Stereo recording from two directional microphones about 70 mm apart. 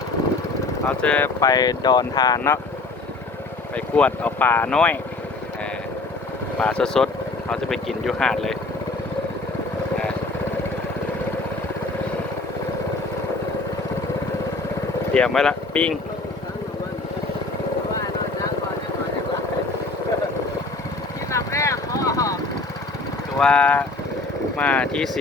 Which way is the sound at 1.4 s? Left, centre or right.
Left.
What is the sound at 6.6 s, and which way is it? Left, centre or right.
Speech, centre.